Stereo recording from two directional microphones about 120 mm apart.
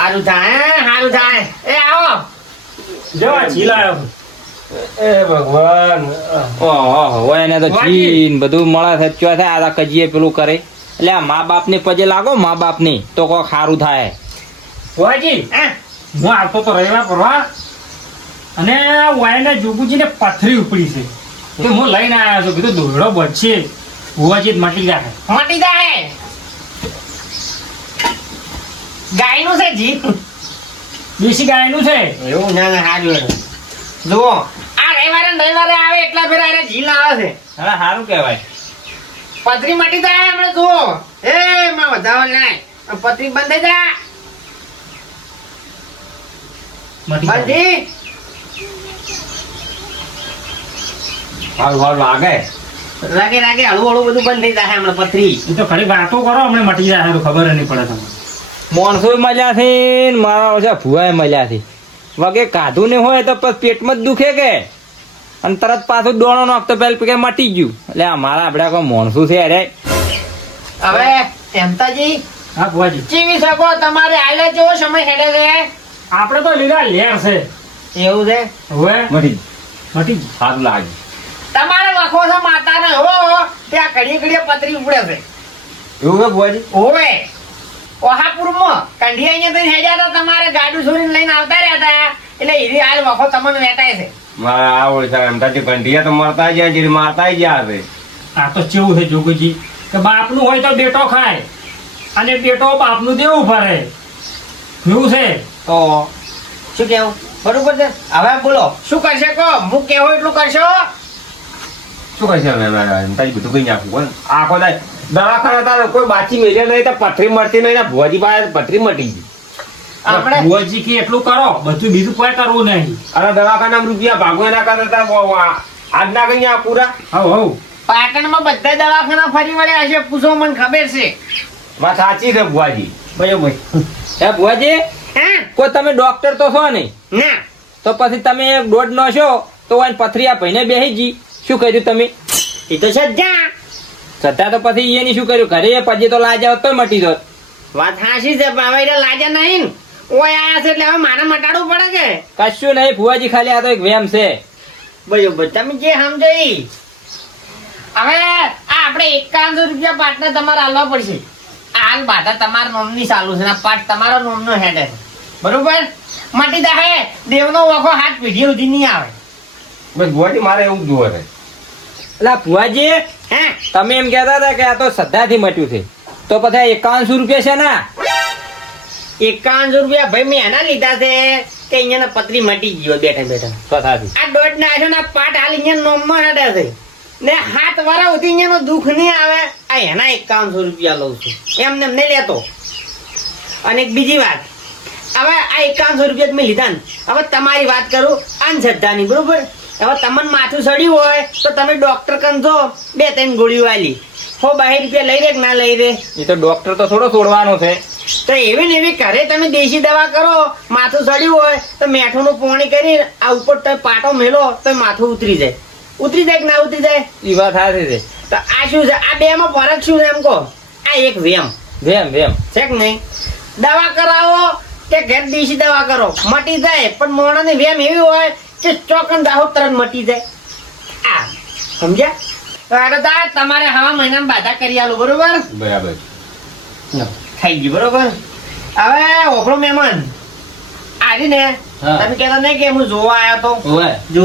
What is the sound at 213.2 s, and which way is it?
A woman's voice, 50° right (ahead or behind).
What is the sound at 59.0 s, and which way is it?
A man's voice, 15° right (ahead or behind).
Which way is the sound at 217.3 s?
25° right (ahead or behind).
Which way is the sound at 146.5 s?
30° right (ahead or behind).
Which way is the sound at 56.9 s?
25° right (ahead or behind).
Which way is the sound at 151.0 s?
85° right.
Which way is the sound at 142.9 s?
60° right (ahead or behind).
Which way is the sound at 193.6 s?
60° right (ahead or behind).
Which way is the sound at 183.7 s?
40° right (ahead or behind).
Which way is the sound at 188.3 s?
65° right (ahead or behind).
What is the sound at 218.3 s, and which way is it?
A woman's voice, 55° right (ahead or behind).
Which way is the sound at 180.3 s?
60° right (ahead or behind).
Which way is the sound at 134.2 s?
5° right (ahead or behind).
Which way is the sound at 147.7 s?
75° right (ahead or behind).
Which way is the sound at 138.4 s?
20° right (ahead or behind).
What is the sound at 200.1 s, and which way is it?
A man's voice, 55° right (ahead or behind).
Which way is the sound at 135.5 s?
20° right (ahead or behind).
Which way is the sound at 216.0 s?
50° right (ahead or behind).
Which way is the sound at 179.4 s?
70° right (ahead or behind).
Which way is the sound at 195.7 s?
65° right (ahead or behind).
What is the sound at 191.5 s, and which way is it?
Speech, 65° right (ahead or behind).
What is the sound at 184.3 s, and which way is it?
A man's voice, 90° right.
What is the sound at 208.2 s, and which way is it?
A woman's voice, 60° right (ahead or behind).